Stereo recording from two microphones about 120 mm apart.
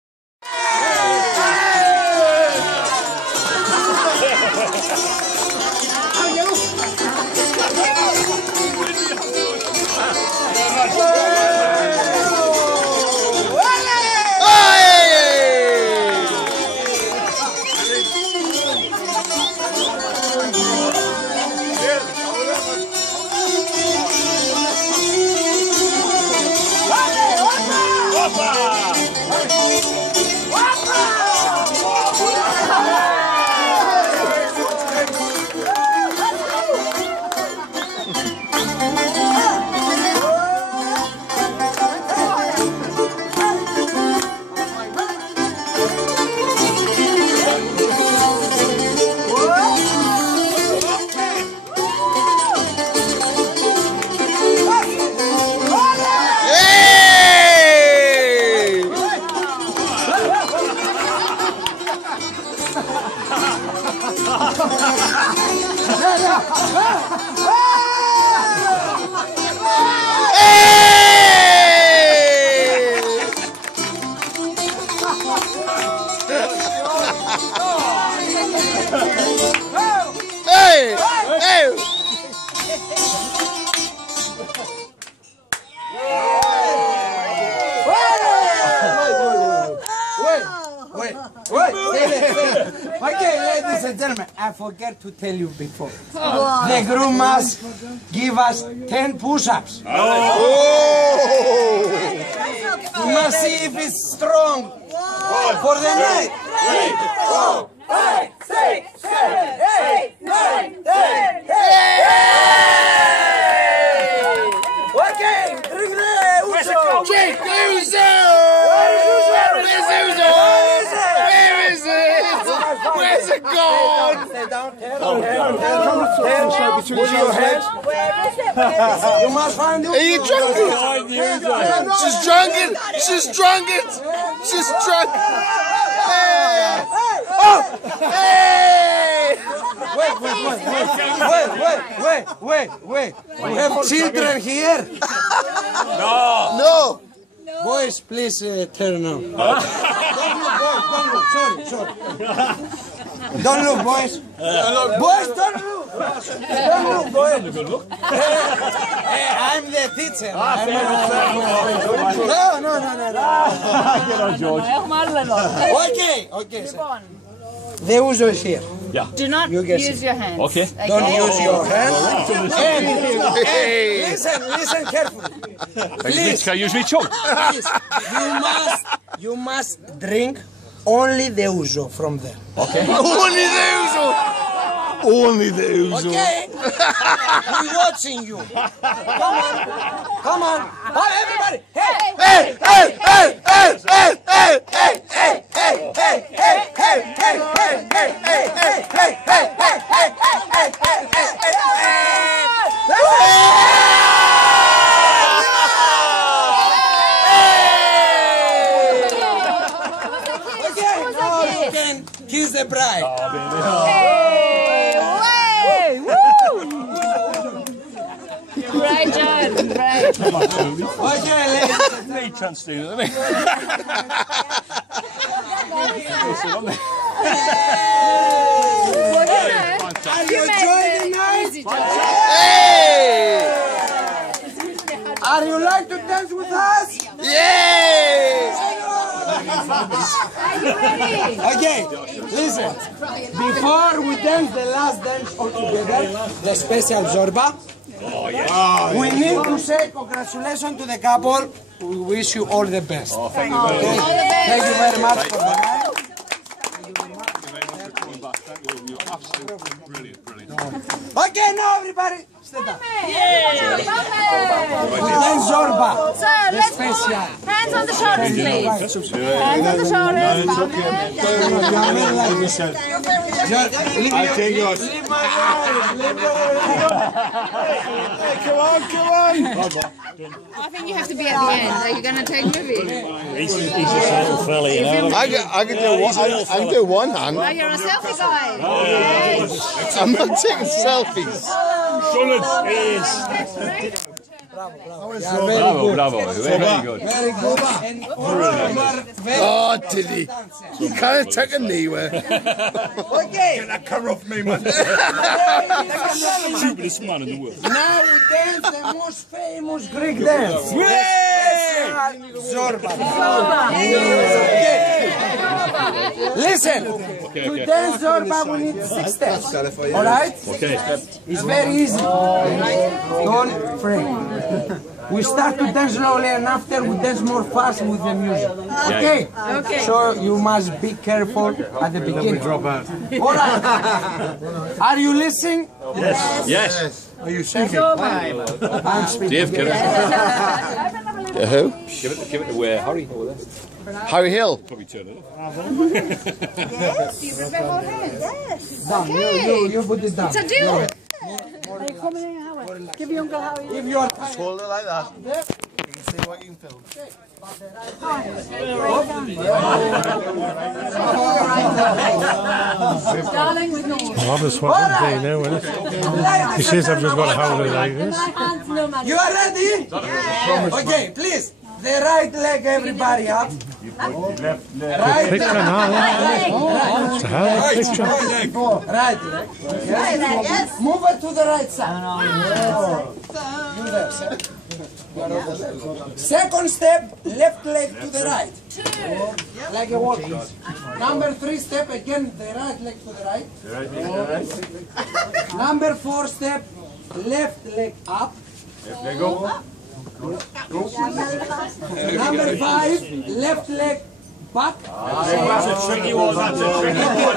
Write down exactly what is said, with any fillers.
Okay, ladies and gentlemen, I forgot to tell you before. Oh. The groom must give us ten push-ups. Oh. We must see if it's strong for the night. Three, four, five, six, seven, eight, nine, ten. Okay, drink the Uso. Drink the Uso. Where's it gone? Stay down, stay down, between your heads. You must find it. Are you drunk it? She's drunk it. She's drunk it. She's drunk. Hey! Oh! Hey! Wait, wait, wait, wait, wait, wait, wait, wait. We have children here. No. No. Boys, please uh, turn on. Don't look, boys, don't look. Sorry, sorry. Don't look, boys. Uh, boys, don't look. Don't look, boys. Hey, I'm the teacher. Ah, I'm no, no, no, no, no. Get on, George. Okay, okay. The Uso is here. Yeah. Do not you use it. Your hands. Okay. okay. Don't oh. use your hands. Hey, hey, listen, listen carefully. Please. Can you use me choke? Please. You must, you must drink only the Uso from there. Okay. Only the Uso. Only the Uso. Okay. We're watching you. Come on. Come on. Hi, everybody. Hey, hey, hey, hey, hey, hey, hey, hey, hey, hey, hey, hey, hey, hey, hey, hey, hey, hey, hey, hey, hey, hey, hey, kiss the bride. Oh, baby. Right, John, right. Me trying to do it, Are you enjoying the night? Hey! Are you like to dance with us? Yeah! Are you ready? Okay, listen. Before we dance the last dance all together, the special Zorba, oh, yes. we need to say congratulations to the couple. We wish you all the best. Oh, thank you very much. Okay. Thank you very much for the night. Thank you very much for coming back. Thank you. You're absolutely brilliant, brilliant. Okay, now everybody, stand up. Yeah. We dance Zorba. So, let's special. Hands on the shoulders, please. Hands on the shoulders. No, it's okay. I take yours. Leave my voice. Leave my Come on, come on. I think you have to be at the end. Are you going to take Livy? He's, he's just a little fella, you know. I can, I can do one. I, I can do one hand. Well, you're a selfie guy. Oh, yes. I'm not taking selfies. Solid. Yes. Bravo, bravo. Yeah, bravo, bravo. Very, very good. Very good. Oh, did he? You can't take a knee where. Okay. Get that car off me, man. Stupidest man in the world. Now we dance the most famous Greek dance. Zorba. Zorba. Okay. Listen. Okay, okay. To dance Zorba, we need six steps. All right? Okay. It's very easy. Don't fret. We start to dance slowly and after we dance more fast with the music. Okay? Okay. So you must be careful at the beginning. Alright. Are you listening? Yes. Yes. Are you singing? I'm speaking. Dave, give it to who? Give it, give it to where? Harry over there. Harry Hill. Probably turn it off. Yes. Do you prepare all hands? Yes. Down. Okay. You, you, you put it down. It's a duel. Are you coming in, Howard? Give your Uncle Howie. If you are just hold it like that, you can see what you can film. Darling, we know. I love this one today now, isn't it? He says I've just got to hold it like this. You are ready? Yeah. Okay, please. The right leg, everybody up. Left leg. Right leg. It's a hard picture. Right leg. Yes. Move it to the right side. Do that. Second step, left leg to the right. Two. Like a walk. Number three step, again, the right leg to the right. Number four step, left leg up. Left leg up. Number five, left leg back. That's a tricky one, that's a tricky one.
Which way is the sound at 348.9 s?
90° left.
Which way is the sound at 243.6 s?
90° left.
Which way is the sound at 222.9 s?
Centre (ahead or behind).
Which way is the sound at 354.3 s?
15° left (ahead or behind).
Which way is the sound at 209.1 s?
50° right (ahead or behind).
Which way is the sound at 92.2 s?
60° right (ahead or behind).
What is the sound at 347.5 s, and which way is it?
Speech, 90° left.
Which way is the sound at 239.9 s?
30° left (ahead or behind).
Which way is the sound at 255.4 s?
90° left.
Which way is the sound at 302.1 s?
65° right (ahead or behind).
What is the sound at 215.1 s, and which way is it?
Music, 30° right (ahead or behind).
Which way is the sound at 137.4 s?
20° right (ahead or behind).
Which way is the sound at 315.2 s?
75° left (ahead or behind).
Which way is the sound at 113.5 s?
20° right (ahead or behind).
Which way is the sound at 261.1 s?
35° left (ahead or behind).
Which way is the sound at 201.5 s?
20° left (ahead or behind).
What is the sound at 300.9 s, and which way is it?
Speech, 20° right (ahead or behind).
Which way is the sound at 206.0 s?
15° left (ahead or behind).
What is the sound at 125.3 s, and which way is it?
A man's voice, 30° right (ahead or behind).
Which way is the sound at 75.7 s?
20° left (ahead or behind).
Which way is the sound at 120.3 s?
35° right (ahead or behind).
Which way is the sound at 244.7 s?
45° left (ahead or behind).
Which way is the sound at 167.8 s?
20° left (ahead or behind).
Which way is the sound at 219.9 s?
10° right (ahead or behind).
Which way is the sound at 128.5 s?
25° right (ahead or behind).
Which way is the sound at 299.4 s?
45° right (ahead or behind).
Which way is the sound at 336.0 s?
10° left (ahead or behind).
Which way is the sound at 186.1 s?
Centre (ahead or behind).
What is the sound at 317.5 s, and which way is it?
A man's voice, 15° right (ahead or behind).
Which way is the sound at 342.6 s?
10° right (ahead or behind).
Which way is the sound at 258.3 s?
90° left.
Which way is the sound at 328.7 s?
15° left (ahead or behind).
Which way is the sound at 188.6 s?
90° left.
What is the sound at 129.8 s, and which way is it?
Speech, 5° right (ahead or behind).